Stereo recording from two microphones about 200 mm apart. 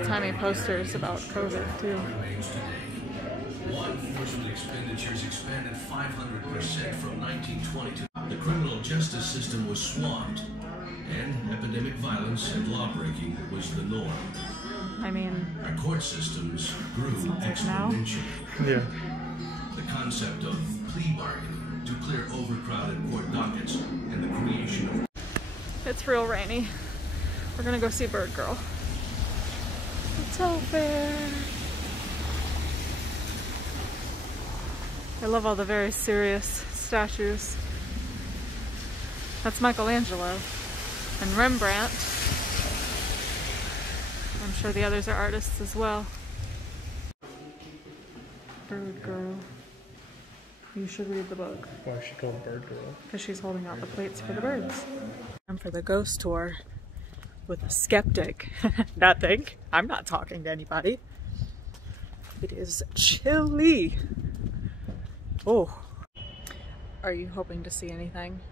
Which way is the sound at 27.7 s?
5° right (ahead or behind).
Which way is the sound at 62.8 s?
25° right (ahead or behind).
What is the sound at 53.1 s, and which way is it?
A woman's voice, centre (ahead or behind).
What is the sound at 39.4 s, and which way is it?
Speech, 5° right (ahead or behind).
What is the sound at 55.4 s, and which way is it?
Speech, 15° right (ahead or behind).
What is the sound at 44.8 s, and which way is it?
Speech, centre (ahead or behind).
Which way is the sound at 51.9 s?
45° left (ahead or behind).